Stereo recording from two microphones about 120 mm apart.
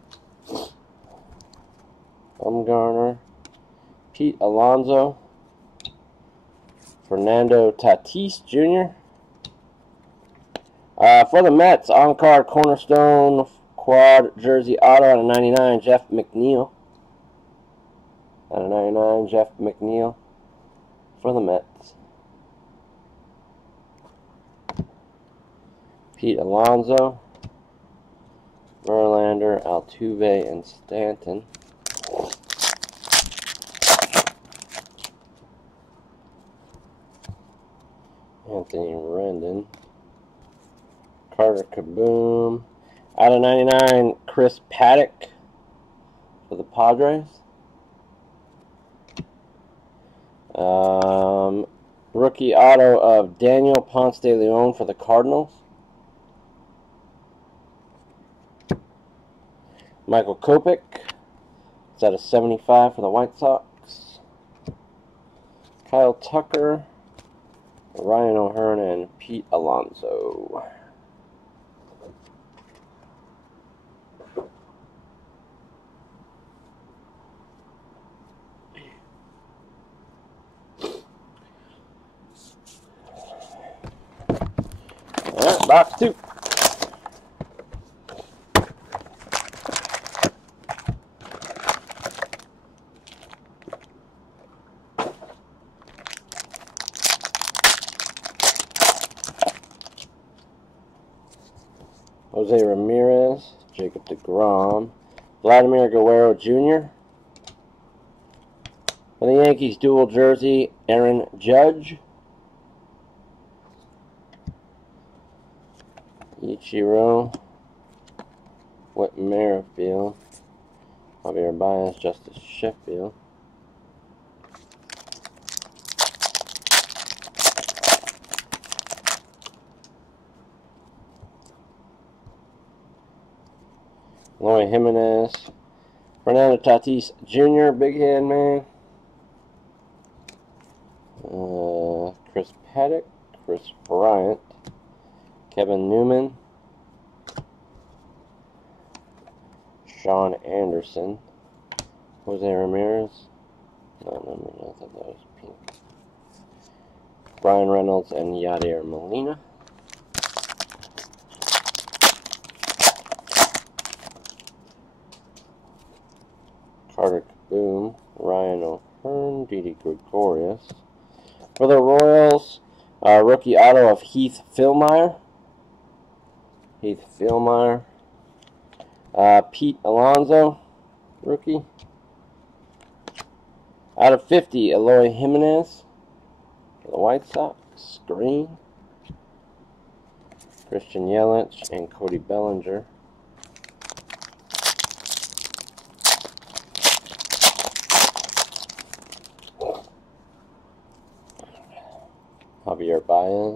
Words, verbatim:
Bumgarner, Pete Alonso, Fernando Tatis Junior Uh, for the Mets, on-card cornerstone quad jersey auto out of ninety-nine, Jeff McNeil. Out of ninety-nine, Jeff McNeil for the Mets. Pete Alonso, Verlander, Altuve, and Stanton. Anthony Rendon. Carter Kaboom. Out of ninety-nine, Chris Paddock for the Padres. Um, rookie auto of Daniel Ponce de Leon for the Cardinals. Michael Kopech. It's out of seventy-five for the White Sox. Kyle Tucker, Ryan O'Hearn, and Pete Alonso. Alright, box two. Jose Ramirez, Jacob deGrom, Vladimir Guerrero Junior For the Yankees, dual jersey, Aaron Judge, Ichiro, Whit Merrifield, Javier Baez, Justice Sheffield. Eloy Jimenez, Fernando Tatis Junior, big head man. Uh, Chris Paddock, Chris Bryant, Kevin Newman, Sean Anderson, Jose Ramirez. No, no, no, I thought that was pink. Brian Reynolds and Yadier Molina. Carter Kaboom, Ryan O'Hearn, Didi Gregorius. For the Royals, uh, rookie auto of Heath Fillmyer. Heath Fillmyer. Uh, Pete Alonso, rookie. Out of fifty, Eloy Jimenez for the White Sox, green. Christian Yelich and Cody Bellinger. Javier Baez.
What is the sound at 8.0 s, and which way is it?
Speech, 70° left (ahead or behind).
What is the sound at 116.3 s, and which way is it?
Speech, centre (ahead or behind).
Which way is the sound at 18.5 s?
5° right (ahead or behind).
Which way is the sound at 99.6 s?
15° right (ahead or behind).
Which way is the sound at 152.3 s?
Centre (ahead or behind).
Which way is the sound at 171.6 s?
Centre (ahead or behind).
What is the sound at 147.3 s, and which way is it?
Computer keyboard, 30° right (ahead or behind).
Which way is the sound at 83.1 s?
15° right (ahead or behind).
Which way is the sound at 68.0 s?
Centre (ahead or behind).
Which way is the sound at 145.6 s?
Centre (ahead or behind).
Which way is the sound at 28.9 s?
Centre (ahead or behind).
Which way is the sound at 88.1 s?
10° right (ahead or behind).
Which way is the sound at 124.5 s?
5° left (ahead or behind).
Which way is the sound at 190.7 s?
Centre (ahead or behind).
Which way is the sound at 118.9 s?
Centre (ahead or behind).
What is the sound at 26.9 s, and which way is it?
Speech, 15° left (ahead or behind).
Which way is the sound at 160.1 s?
Centre (ahead or behind).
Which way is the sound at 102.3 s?
Centre (ahead or behind).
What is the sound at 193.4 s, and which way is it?
Crunch, 5° right (ahead or behind).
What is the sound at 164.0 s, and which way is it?
Computer keyboard, 15° right (ahead or behind).